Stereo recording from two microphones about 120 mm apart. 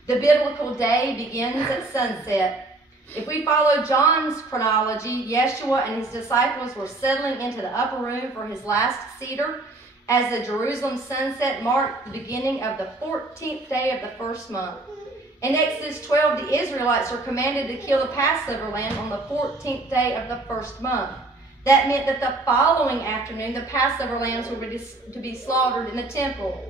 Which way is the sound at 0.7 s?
25° left (ahead or behind).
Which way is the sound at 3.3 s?
25° left (ahead or behind).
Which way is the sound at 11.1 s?
25° left (ahead or behind).